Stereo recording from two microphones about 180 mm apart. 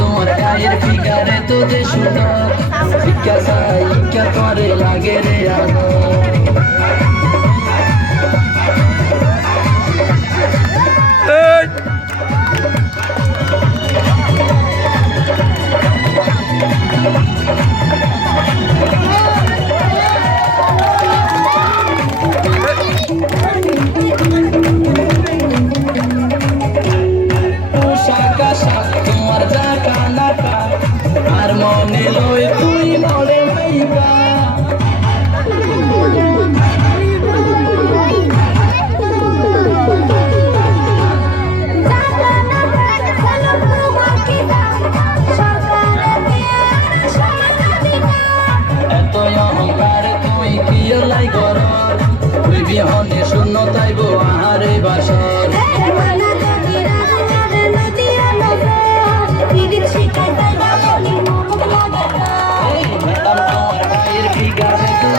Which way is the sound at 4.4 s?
55° left (ahead or behind).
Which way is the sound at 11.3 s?
Centre (ahead or behind).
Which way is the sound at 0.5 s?
55° left (ahead or behind).